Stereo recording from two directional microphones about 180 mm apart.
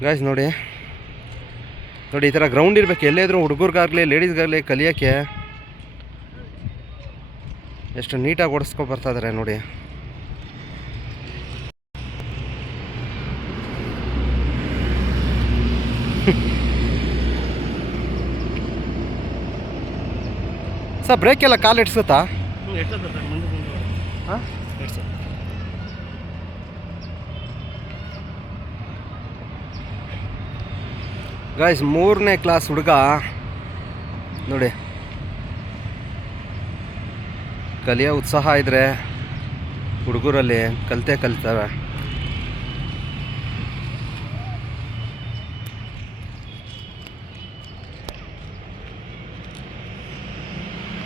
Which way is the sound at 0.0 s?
15° left (ahead or behind).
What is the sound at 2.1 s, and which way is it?
Speech, 10° left (ahead or behind).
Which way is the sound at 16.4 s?
25° right (ahead or behind).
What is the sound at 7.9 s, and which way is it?
Speech, 15° left (ahead or behind).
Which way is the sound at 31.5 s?
10° left (ahead or behind).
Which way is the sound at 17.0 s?
30° right (ahead or behind).